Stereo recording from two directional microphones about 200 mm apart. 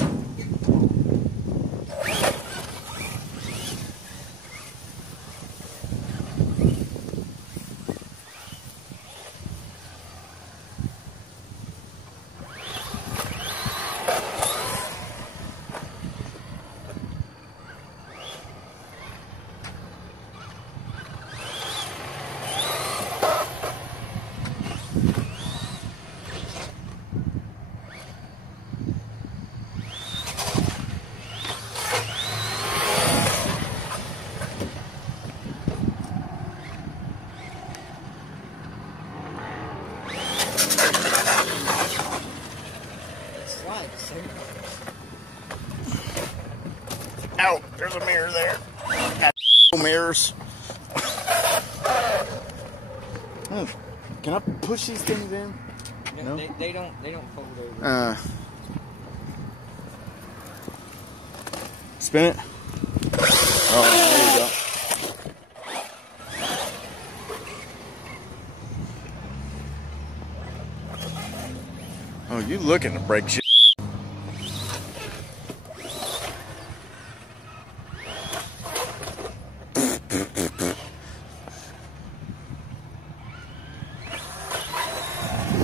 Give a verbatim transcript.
Ow, there's a mirror there. Mirrors. Hmm. Can I push these things in? No, no? They, they don't. They don't fold over. Uh. Spin it. Oh, there you go. Oh, you looking to break shit.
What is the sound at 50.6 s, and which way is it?
Vehicle, 10° left (ahead or behind).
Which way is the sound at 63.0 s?
15° left (ahead or behind).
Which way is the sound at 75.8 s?
Centre (ahead or behind).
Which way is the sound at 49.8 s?
10° left (ahead or behind).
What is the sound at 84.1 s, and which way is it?
Printer, 10° right (ahead or behind).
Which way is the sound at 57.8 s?
15° left (ahead or behind).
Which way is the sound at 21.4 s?
Centre (ahead or behind).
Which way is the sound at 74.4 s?
Centre (ahead or behind).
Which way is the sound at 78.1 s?
5° right (ahead or behind).